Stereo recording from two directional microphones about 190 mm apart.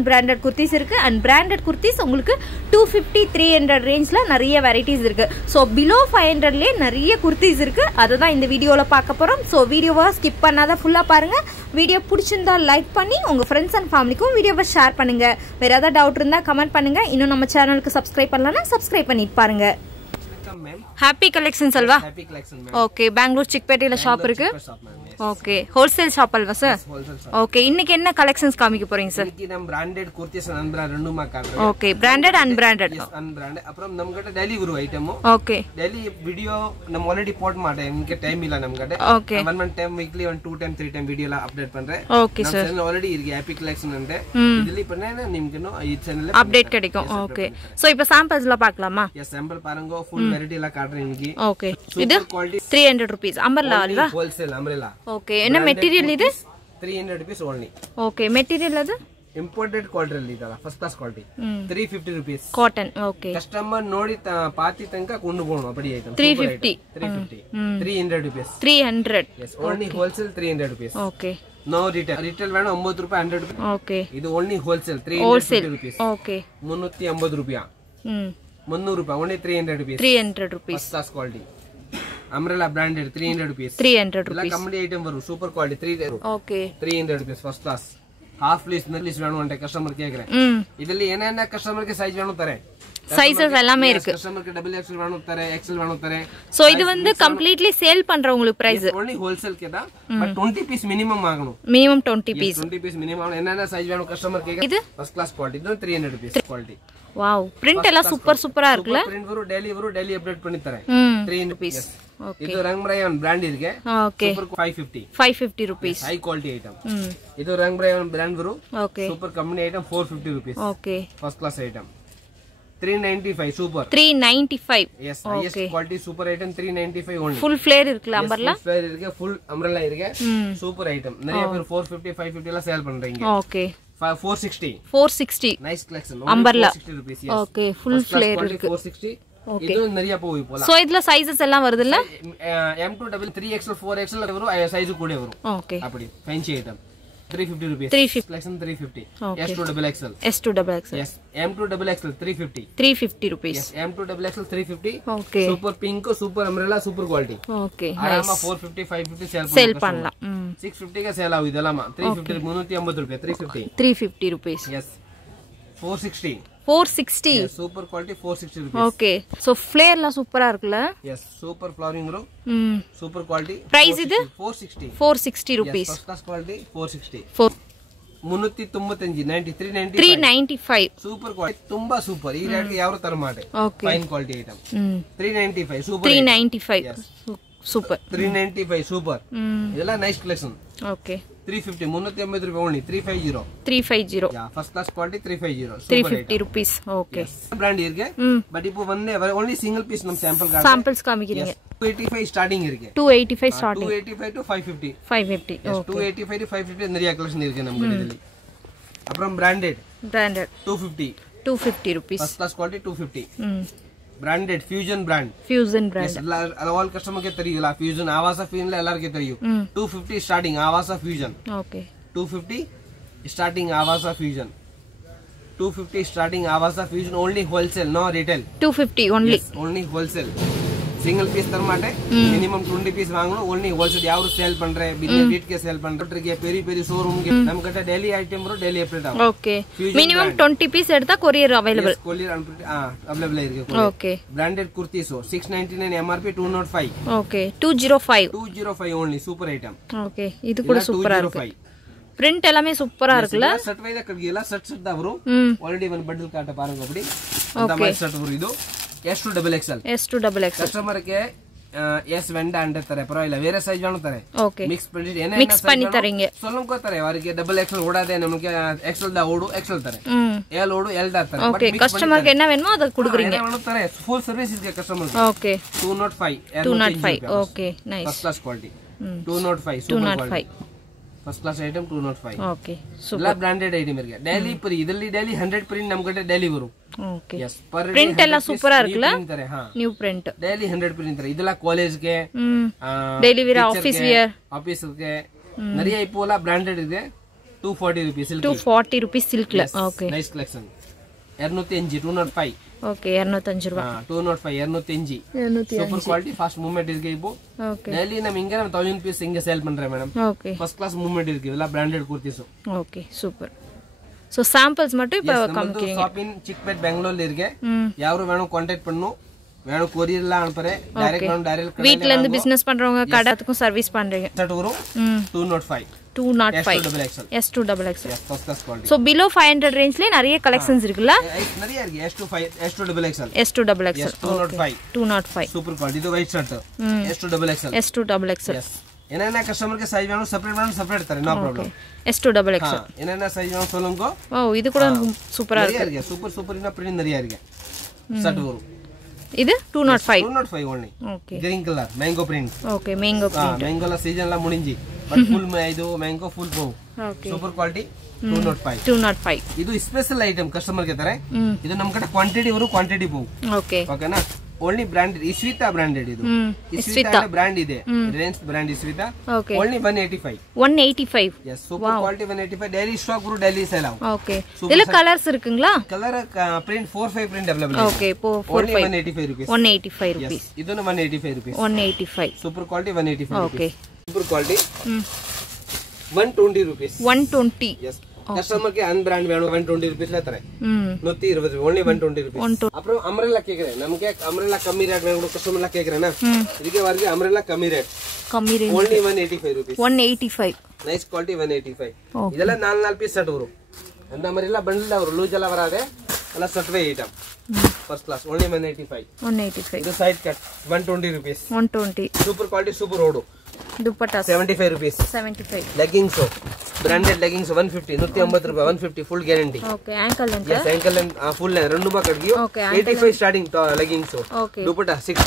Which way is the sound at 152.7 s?
Centre (ahead or behind).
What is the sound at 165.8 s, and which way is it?
Speech, 5° right (ahead or behind).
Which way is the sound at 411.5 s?
10° left (ahead or behind).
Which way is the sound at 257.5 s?
5° left (ahead or behind).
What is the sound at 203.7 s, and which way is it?
Speech, 5° right (ahead or behind).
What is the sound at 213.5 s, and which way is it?
Speech, centre (ahead or behind).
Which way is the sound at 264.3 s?
5° left (ahead or behind).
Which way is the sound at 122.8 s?
15° right (ahead or behind).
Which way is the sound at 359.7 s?
10° right (ahead or behind).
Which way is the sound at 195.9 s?
5° left (ahead or behind).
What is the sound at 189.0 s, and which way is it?
Speech, 10° right (ahead or behind).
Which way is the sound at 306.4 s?
5° right (ahead or behind).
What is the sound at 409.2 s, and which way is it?
Speech, 15° left (ahead or behind).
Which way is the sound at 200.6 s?
15° left (ahead or behind).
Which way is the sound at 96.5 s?
5° right (ahead or behind).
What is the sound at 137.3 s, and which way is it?
Speech, 25° right (ahead or behind).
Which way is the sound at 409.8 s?
10° right (ahead or behind).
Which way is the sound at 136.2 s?
Centre (ahead or behind).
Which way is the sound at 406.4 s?
5° right (ahead or behind).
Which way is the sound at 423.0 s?
10° right (ahead or behind).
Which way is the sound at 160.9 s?
10° right (ahead or behind).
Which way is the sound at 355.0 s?
Centre (ahead or behind).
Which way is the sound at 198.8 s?
10° right (ahead or behind).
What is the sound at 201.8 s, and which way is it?
Speech, 10° right (ahead or behind).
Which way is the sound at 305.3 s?
20° right (ahead or behind).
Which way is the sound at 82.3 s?
5° right (ahead or behind).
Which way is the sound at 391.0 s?
10° right (ahead or behind).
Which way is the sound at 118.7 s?
5° right (ahead or behind).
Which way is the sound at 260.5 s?
10° right (ahead or behind).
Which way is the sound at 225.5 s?
5° right (ahead or behind).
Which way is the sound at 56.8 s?
10° right (ahead or behind).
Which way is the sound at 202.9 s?
10° left (ahead or behind).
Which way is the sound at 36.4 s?
20° right (ahead or behind).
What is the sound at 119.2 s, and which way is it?
A woman's voice, 15° right (ahead or behind).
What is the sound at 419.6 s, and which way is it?
Speech, 25° left (ahead or behind).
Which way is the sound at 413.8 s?
10° left (ahead or behind).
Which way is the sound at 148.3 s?
10° right (ahead or behind).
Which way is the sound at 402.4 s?
5° right (ahead or behind).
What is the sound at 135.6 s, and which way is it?
Speech, 15° right (ahead or behind).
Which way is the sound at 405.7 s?
20° right (ahead or behind).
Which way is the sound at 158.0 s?
Centre (ahead or behind).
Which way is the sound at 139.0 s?
25° right (ahead or behind).